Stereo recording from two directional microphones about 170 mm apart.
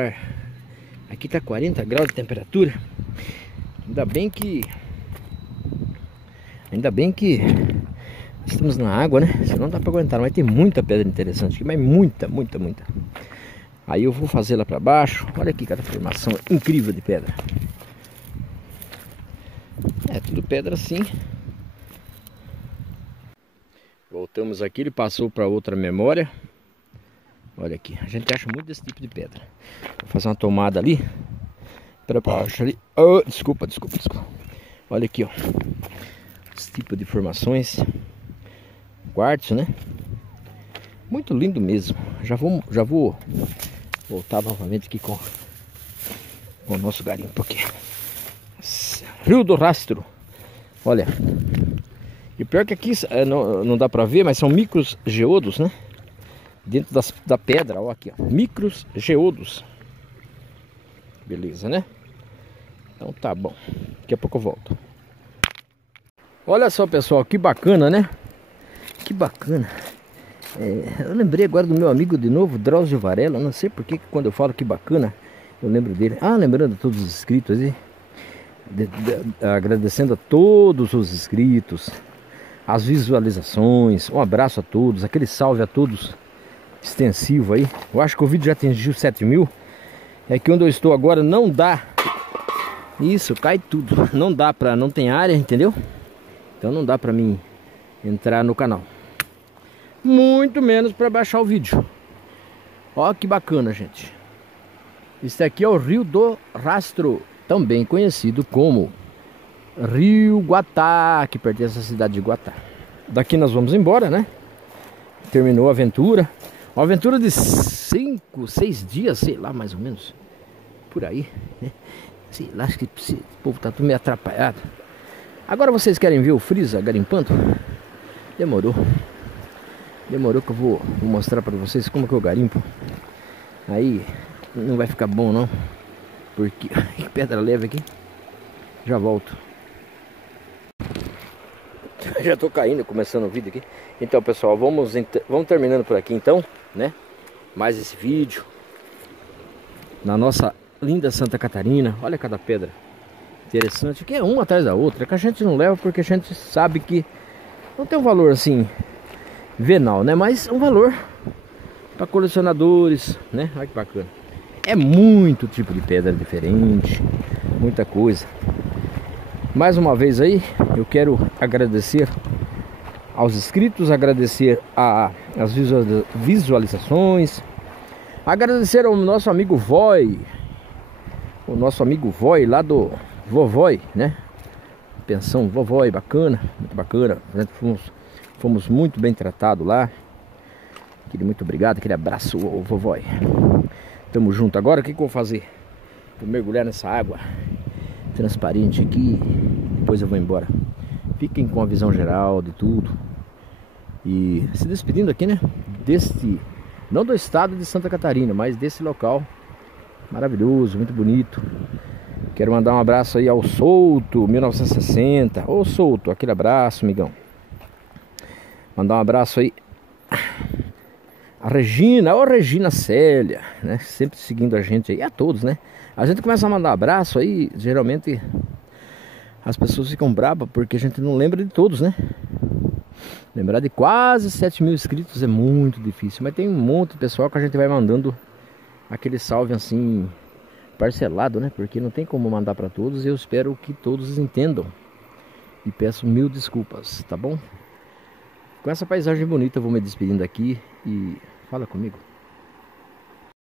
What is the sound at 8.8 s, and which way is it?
Speech, 10° left (ahead or behind).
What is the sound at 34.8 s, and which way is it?
Speech, 5° left (ahead or behind).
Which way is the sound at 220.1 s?
20° right (ahead or behind).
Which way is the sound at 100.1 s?
50° right (ahead or behind).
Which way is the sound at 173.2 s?
15° right (ahead or behind).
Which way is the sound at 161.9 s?
15° right (ahead or behind).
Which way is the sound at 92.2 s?
30° right (ahead or behind).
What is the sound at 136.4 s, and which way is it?
Speech, 15° right (ahead or behind).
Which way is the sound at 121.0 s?
10° right (ahead or behind).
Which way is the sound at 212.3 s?
25° right (ahead or behind).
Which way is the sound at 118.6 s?
20° right (ahead or behind).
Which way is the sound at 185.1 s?
20° right (ahead or behind).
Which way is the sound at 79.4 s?
15° right (ahead or behind).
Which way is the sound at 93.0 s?
40° right (ahead or behind).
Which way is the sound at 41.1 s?
5° left (ahead or behind).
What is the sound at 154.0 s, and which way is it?
Speech, 20° right (ahead or behind).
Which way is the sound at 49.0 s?
10° left (ahead or behind).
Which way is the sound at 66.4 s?
20° right (ahead or behind).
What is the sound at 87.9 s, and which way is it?
Speech, 25° right (ahead or behind).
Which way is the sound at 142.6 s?
15° right (ahead or behind).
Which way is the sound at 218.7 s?
20° right (ahead or behind).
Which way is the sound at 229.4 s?
25° right (ahead or behind).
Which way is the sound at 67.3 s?
5° right (ahead or behind).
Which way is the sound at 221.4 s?
15° right (ahead or behind).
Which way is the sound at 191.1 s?
20° right (ahead or behind).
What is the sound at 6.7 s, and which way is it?
Speech, 10° left (ahead or behind).